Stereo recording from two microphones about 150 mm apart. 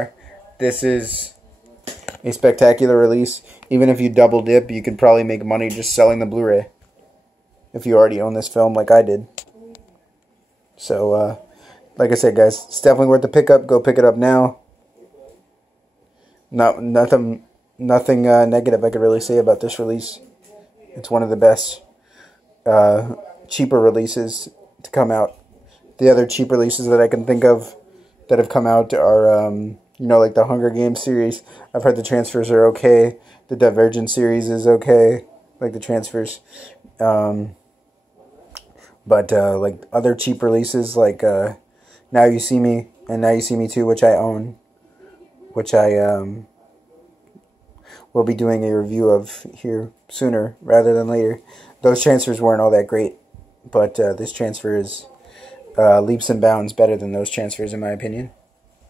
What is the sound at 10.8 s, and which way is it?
Speech, centre (ahead or behind).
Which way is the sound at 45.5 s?
5° left (ahead or behind).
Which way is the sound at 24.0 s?
5° right (ahead or behind).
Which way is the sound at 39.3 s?
5° left (ahead or behind).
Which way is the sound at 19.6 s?
Centre (ahead or behind).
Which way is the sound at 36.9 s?
5° left (ahead or behind).